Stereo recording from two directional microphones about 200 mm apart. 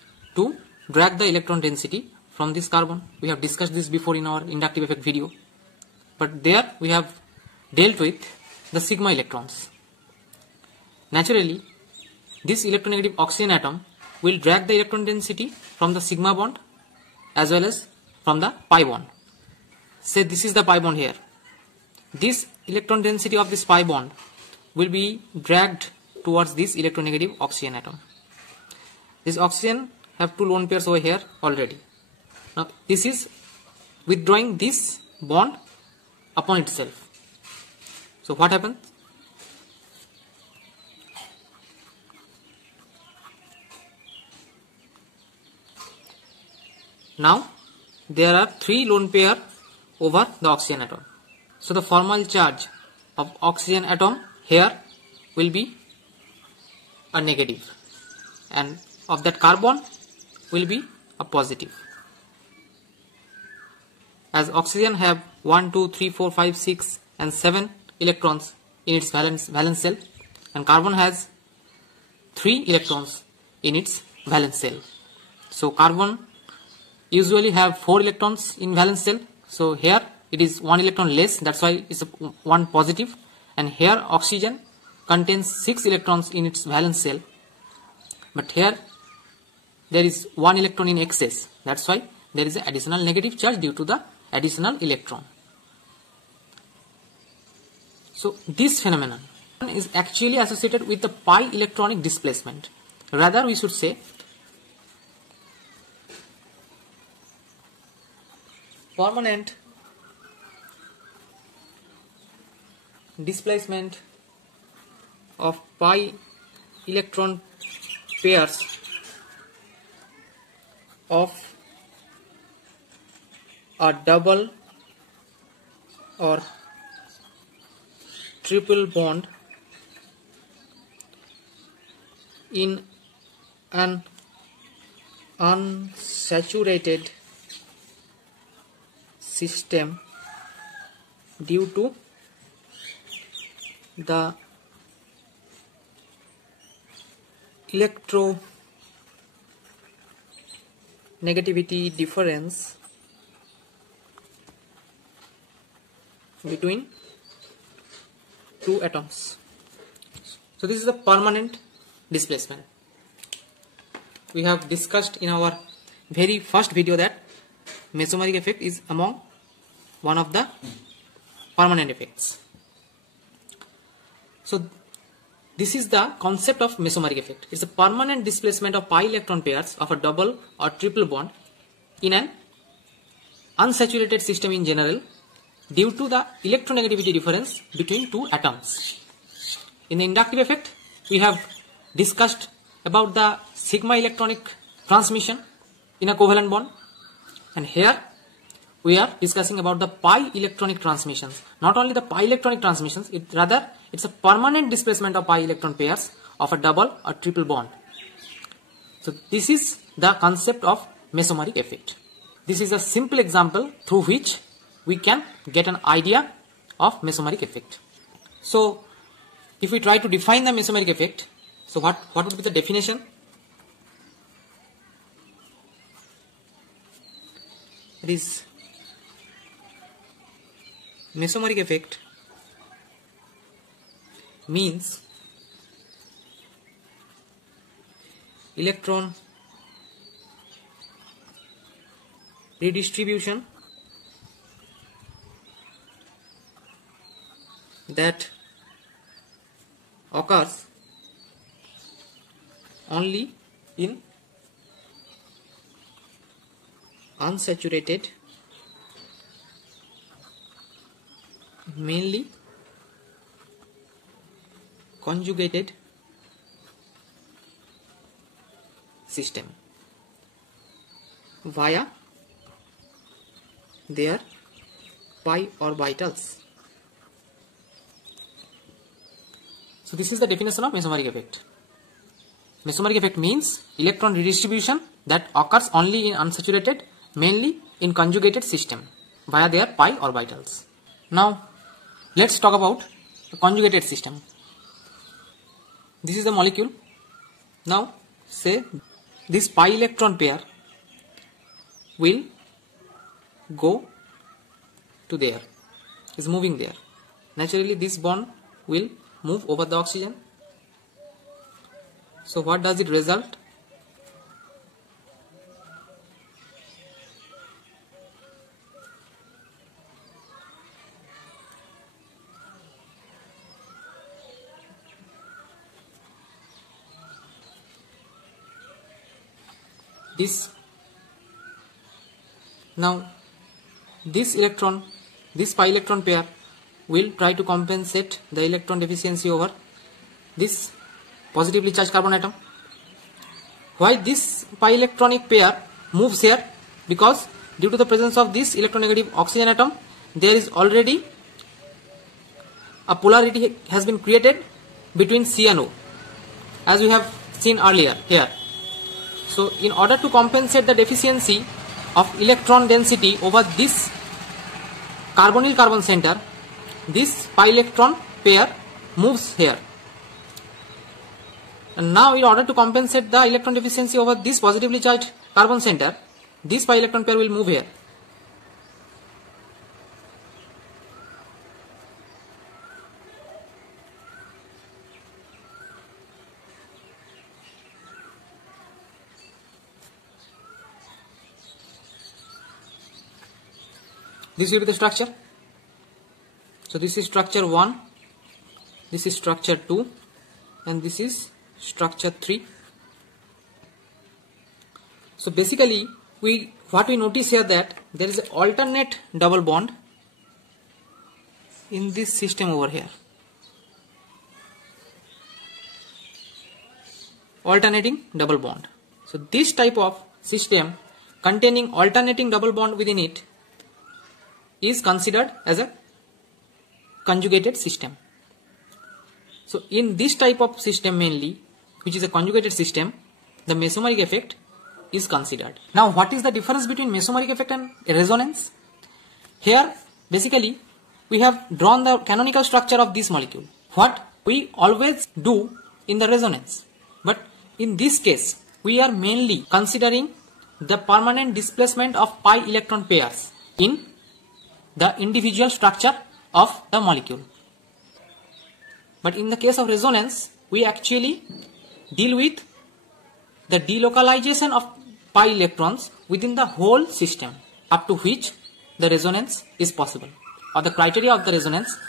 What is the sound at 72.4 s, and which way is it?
Speech, 30° right (ahead or behind).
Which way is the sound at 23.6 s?
30° right (ahead or behind).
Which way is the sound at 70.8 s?
30° right (ahead or behind).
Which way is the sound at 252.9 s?
35° right (ahead or behind).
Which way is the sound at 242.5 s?
40° right (ahead or behind).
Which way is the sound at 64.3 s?
25° right (ahead or behind).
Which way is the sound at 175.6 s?
30° right (ahead or behind).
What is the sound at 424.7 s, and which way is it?
A man's voice, 30° right (ahead or behind).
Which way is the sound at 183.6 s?
30° right (ahead or behind).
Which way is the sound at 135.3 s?
40° right (ahead or behind).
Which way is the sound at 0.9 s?
25° right (ahead or behind).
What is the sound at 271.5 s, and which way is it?
Speech, 35° right (ahead or behind).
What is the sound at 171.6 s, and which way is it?
Speech, 35° right (ahead or behind).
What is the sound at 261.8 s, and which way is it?
Speech, 30° right (ahead or behind).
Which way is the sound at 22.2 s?
30° right (ahead or behind).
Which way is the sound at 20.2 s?
30° right (ahead or behind).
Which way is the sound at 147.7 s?
35° right (ahead or behind).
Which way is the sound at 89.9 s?
25° right (ahead or behind).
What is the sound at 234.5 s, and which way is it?
Speech, 35° right (ahead or behind).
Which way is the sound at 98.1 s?
25° right (ahead or behind).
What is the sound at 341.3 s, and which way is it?
Speech, 20° right (ahead or behind).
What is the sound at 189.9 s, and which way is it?
Speech, 30° right (ahead or behind).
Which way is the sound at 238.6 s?
35° right (ahead or behind).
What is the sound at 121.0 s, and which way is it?
Speech, 40° right (ahead or behind).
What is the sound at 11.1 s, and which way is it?
A man's voice, 25° right (ahead or behind).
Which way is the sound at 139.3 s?
40° right (ahead or behind).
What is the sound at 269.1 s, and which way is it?
Speech, 30° right (ahead or behind).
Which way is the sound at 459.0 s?
25° right (ahead or behind).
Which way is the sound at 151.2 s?
40° right (ahead or behind).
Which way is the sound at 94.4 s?
25° right (ahead or behind).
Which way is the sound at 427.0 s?
30° right (ahead or behind).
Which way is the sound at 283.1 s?
25° right (ahead or behind).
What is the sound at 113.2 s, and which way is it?
Speech, 40° right (ahead or behind).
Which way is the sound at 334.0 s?
25° right (ahead or behind).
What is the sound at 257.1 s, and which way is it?
Speech, 35° right (ahead or behind).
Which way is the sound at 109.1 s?
40° right (ahead or behind).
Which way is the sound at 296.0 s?
25° right (ahead or behind).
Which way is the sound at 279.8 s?
25° right (ahead or behind).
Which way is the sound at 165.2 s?
30° right (ahead or behind).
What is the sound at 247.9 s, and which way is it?
Speech, 35° right (ahead or behind).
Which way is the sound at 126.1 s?
40° right (ahead or behind).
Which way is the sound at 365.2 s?
25° right (ahead or behind).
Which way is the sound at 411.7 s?
35° right (ahead or behind).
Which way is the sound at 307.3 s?
30° right (ahead or behind).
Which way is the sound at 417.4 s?
35° right (ahead or behind).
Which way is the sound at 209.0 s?
25° right (ahead or behind).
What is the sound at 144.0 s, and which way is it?
Speech, 35° right (ahead or behind).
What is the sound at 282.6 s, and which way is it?
Speech, 25° right (ahead or behind).